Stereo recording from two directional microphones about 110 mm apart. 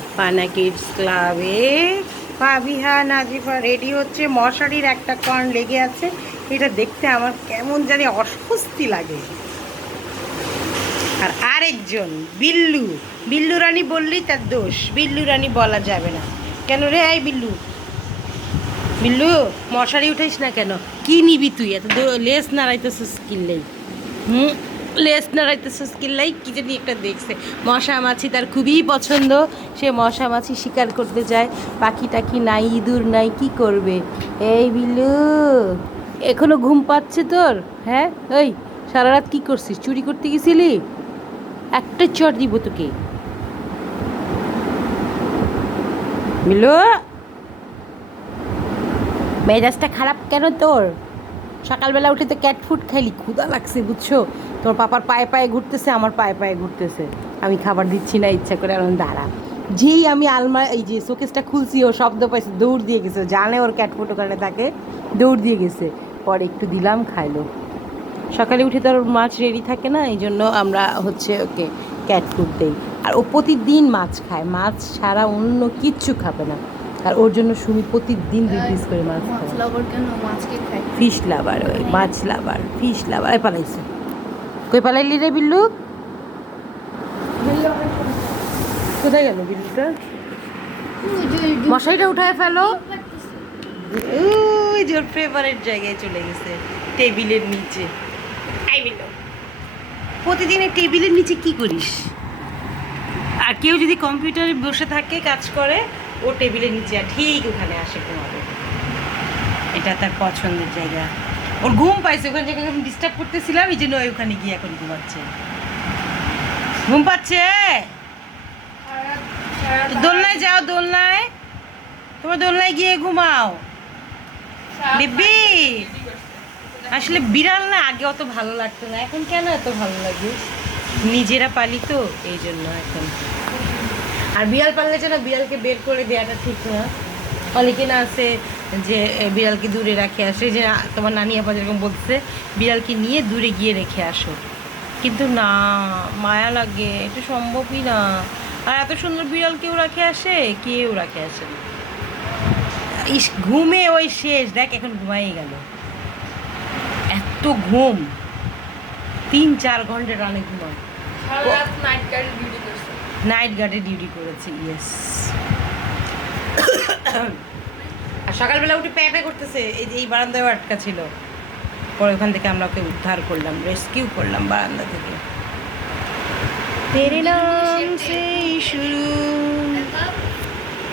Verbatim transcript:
পানা কিডস ক্লাবে পাবিহান আজিফা রেডি হচ্ছে। মশারির একটা কর্ন লেগে আছে, এটা দেখতে আমার কেমন জানি অস্বস্তি লাগে। আর আরেকজন বিল্লু, বিল্লু রানী বললেই তার দোষ, বিল্লু রানী বলা যাবে না। কেন রে এই বিল্লু, বিল্লু মশারি উঠাইস না কেন? কি নিবি তুই? এত লেস নাড়াইতেছিস কিনলেই, হুম লেস নাড়াইতেছিস কিনলেই কি জানি একটা দেখছে। মশা মাছি তার খুবই পছন্দ, সে মশা মাছি শিকার করতে যায়। পাখি টাকি নাই, ইঁদুর নাই, কি করবে? এই বিল্লু এখনো ঘুম পাচ্ছে তোর? হ্যাঁ ওই সারা রাত কী করছিস? চুরি করতে গেছিলি? একটা চট দিব তোকে। বিল্লু মেজাজটা খারাপ কেন তোর? সকালবেলা উঠে তো ক্যাট ফুড খাইলি, ক্ষুধা লাগছে বুঝছো? তোর পাপার পায়ে পায়ে ঘুরতেছে, আমার পায়ে পায়ে ঘুরতেছে, আমি খাবার দিচ্ছি না ইচ্ছা করে। এখন দাঁড়া, যেই আমি আলমা এই যে শোকেসটা খুলছি ও শব্দ পাইছে, দৌড় দিয়ে গেছে, জানে ওর ক্যাট ফুড ওখানে থাকে, দৌড় দিয়ে গেছে। পরে একটু দিলাম, খাইলো। সকালে উঠে তোর মাছ রেডি থাকে না, এই জন্য আমরা হচ্ছে ওকে ক্যাট ফুড দিই। আর ও প্রতিদিন মাছ খায়, মাছ ছাড়া অন্য কিচ্ছু খাবে না। আর ওর জন্য সুমি প্রতিদিন দুই পিস করে মাছ খায়। ফিশ লাভার, ওই মাছ লাভার, ফিশ লাভার। পালাইছে কই পালাইলি রে বিল্লু? কোথায় গেল বিল্লুটা? মশারিটা উঠায় ফেলো। ওই যে ওর ফেভারিট জায়গায় চলে গেছে, টেবিলের নিচে। আই বিল্লু প্রতিদিন টেবিলের নিচে কি করিস? আর কেউ যদি কম্পিউটারে বসে থাকে কাজ করে, ও টেবিলের নিচে ঠিক ওখানে আসে ঘুমাবে। এটা তার পছন্দের জায়গা। ওর ঘুম পাইছে, ওখানে জায়গায় আমি ডিস্টার্ব করতেছিলাম, এই জন্য ওখানে গিয়ে এখন ঘুমাচ্ছে। ঘুম পাচ্ছে? দোলনায় যাও, দোলনায়, তোমার দোলনায় গিয়ে ঘুমাও। বেবি আসলে বিড়াল না আগে অত ভালো লাগতো না, এখন কেন এত ভালো লাগে? নিজেরা পালি তো এই জন্য এখন। আর বিড়াল পাললে যেন বিড়ালকে বের করে দেওয়াটা ঠিক না। অনেকে না আছে যে বিড়ালকে দূরে রাখে আসে, যে তোমার নানি আপা যেরকম বলছে বিড়ালকে নিয়ে দূরে গিয়ে রেখে আসো, কিন্তু না, মায়া লাগে, এটা সম্ভবই না। আর এত সুন্দর বিড়াল কেউ রাখে আসে? কেউ রাখে আসে না। ইস ঘুমে ওই শেষ, দেখ এখন ঘুমাই গেল। এত ঘুম, তিন চার ঘন্টা রানে ঘুমায়। নাইট গার্ডে ডিউটি করেছে, ইয়েস। আর সকালবেলা উঠে প্যাঁ প্যাঁ করতেছে, এই যে এই বারান্দায় আটকা ছিল, পরে ওখান থেকে আমরা ওকে উদ্ধার করলাম, রেস্কিউ করলাম বারান্দা থেকে। তেরে নাম সে শুরু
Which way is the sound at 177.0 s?
20° right (ahead or behind).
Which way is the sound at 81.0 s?
20° left (ahead or behind).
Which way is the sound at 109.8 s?
10° right (ahead or behind).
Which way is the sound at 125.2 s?
10° right (ahead or behind).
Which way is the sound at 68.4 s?
15° right (ahead or behind).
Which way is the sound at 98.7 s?
15° right (ahead or behind).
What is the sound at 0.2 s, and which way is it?
Speech, 5° left (ahead or behind).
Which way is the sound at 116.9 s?
10° right (ahead or behind).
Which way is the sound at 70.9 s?
30° left (ahead or behind).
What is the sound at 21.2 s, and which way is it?
Speech, centre (ahead or behind).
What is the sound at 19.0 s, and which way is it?
A man's voice, 5° left (ahead or behind).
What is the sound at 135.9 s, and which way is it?
Speech, 25° right (ahead or behind).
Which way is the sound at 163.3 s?
25° right (ahead or behind).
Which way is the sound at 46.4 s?
15° left (ahead or behind).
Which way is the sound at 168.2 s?
20° right (ahead or behind).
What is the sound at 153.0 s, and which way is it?
Speech, 20° right (ahead or behind).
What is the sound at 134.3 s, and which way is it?
A woman's voice, 25° right (ahead or behind).